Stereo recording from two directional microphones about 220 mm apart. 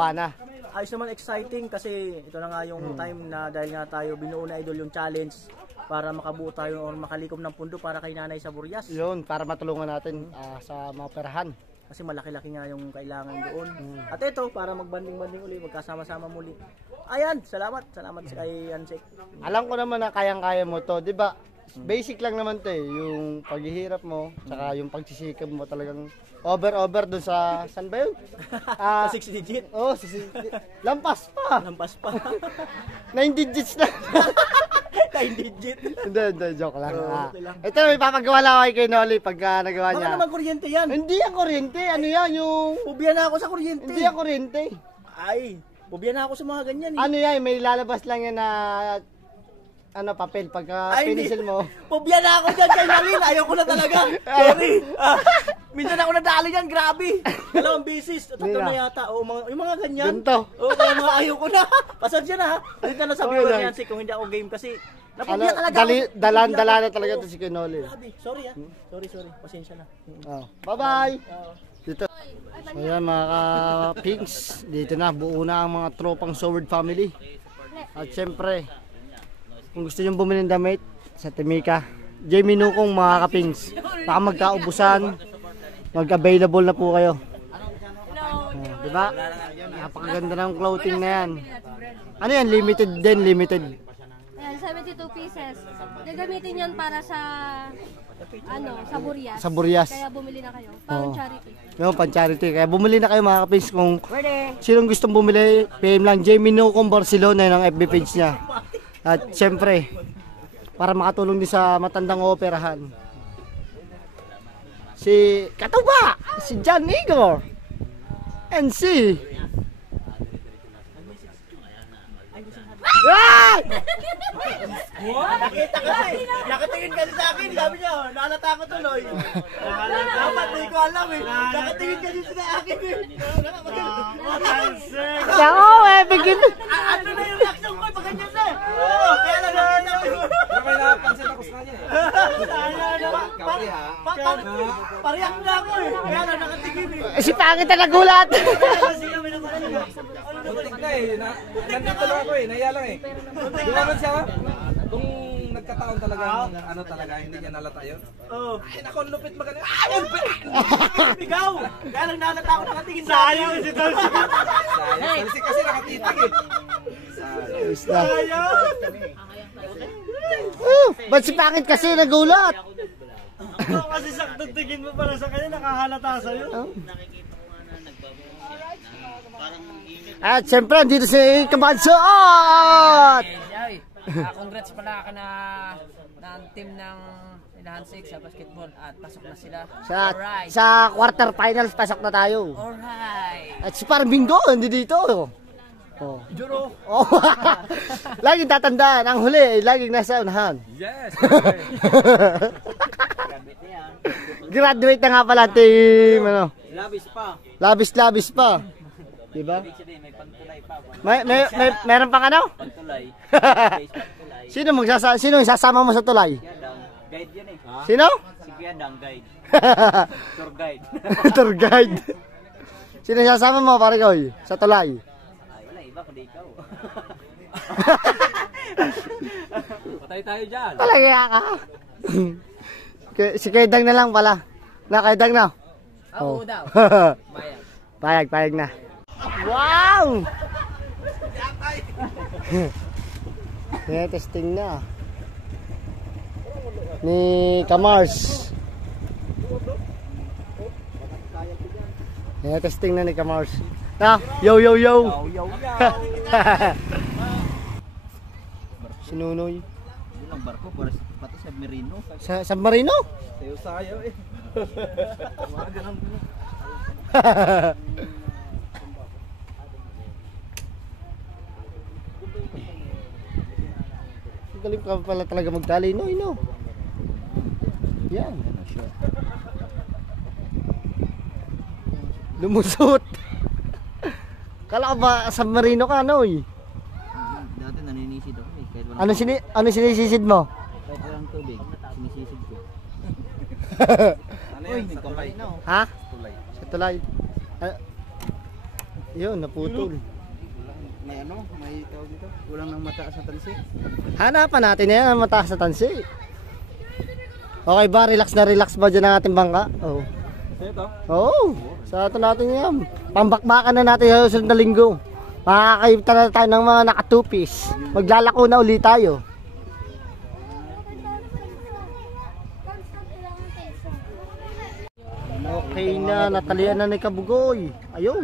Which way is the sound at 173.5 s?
10° right (ahead or behind).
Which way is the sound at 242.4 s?
10° right (ahead or behind).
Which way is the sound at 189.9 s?
15° right (ahead or behind).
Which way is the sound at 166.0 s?
15° right (ahead or behind).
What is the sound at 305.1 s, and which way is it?
Speech, 15° right (ahead or behind).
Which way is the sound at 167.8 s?
25° right (ahead or behind).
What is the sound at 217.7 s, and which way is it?
Speech, 10° right (ahead or behind).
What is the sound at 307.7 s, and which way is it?
Speech, 25° right (ahead or behind).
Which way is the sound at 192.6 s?
5° right (ahead or behind).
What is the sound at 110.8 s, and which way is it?
Speech, 15° right (ahead or behind).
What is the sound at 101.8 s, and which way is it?
Speech, 25° right (ahead or behind).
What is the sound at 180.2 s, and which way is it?
Speech, 15° right (ahead or behind).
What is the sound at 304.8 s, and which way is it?
Speech, 30° right (ahead or behind).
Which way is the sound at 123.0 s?
10° right (ahead or behind).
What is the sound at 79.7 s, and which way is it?
A man's voice, 5° right (ahead or behind).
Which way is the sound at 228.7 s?
10° right (ahead or behind).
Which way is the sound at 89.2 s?
50° right (ahead or behind).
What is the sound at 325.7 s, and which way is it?
Speech, centre (ahead or behind).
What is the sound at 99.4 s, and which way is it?
Speech, 15° right (ahead or behind).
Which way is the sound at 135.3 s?
Centre (ahead or behind).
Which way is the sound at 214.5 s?
Centre (ahead or behind).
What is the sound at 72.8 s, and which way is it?
Speech, 30° right (ahead or behind).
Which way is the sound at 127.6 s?
15° right (ahead or behind).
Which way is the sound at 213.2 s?
5° right (ahead or behind).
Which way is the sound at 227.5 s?
10° right (ahead or behind).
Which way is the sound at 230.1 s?
25° right (ahead or behind).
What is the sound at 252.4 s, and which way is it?
Speech, 15° right (ahead or behind).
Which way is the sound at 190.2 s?
5° right (ahead or behind).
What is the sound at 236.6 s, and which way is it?
Speech, 10° right (ahead or behind).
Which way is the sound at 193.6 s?
20° right (ahead or behind).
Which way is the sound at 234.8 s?
15° right (ahead or behind).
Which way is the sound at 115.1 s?
10° right (ahead or behind).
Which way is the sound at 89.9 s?
5° left (ahead or behind).